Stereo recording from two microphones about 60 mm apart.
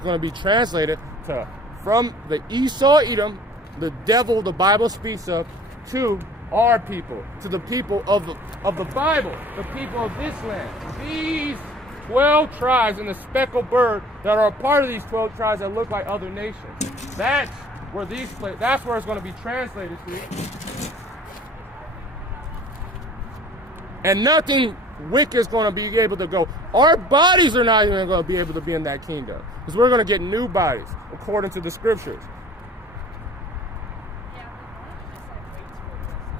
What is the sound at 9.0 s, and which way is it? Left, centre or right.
Speech, right.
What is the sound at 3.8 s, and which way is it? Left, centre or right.
Speech, right.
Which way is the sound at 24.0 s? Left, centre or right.
Right.